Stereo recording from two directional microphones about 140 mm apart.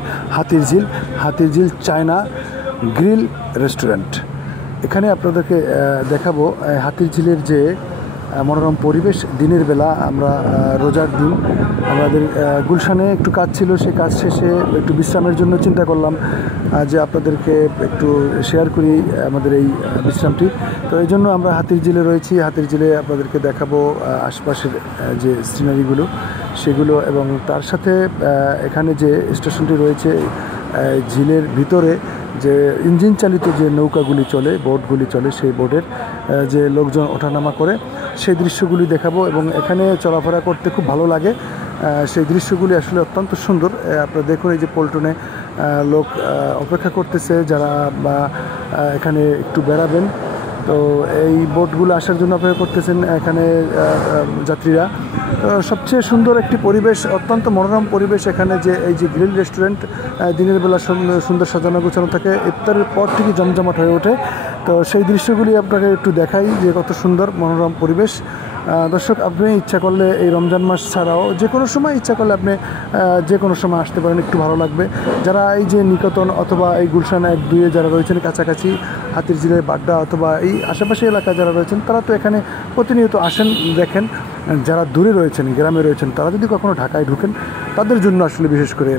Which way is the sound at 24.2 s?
35° left (ahead or behind).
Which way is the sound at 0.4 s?
60° left (ahead or behind).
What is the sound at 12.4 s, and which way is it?
Speech, 50° left (ahead or behind).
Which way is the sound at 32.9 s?
40° left (ahead or behind).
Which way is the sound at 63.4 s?
45° left (ahead or behind).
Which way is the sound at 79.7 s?
30° left (ahead or behind).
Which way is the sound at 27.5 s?
35° left (ahead or behind).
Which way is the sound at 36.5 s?
40° left (ahead or behind).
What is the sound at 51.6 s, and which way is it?
Speech, 40° left (ahead or behind).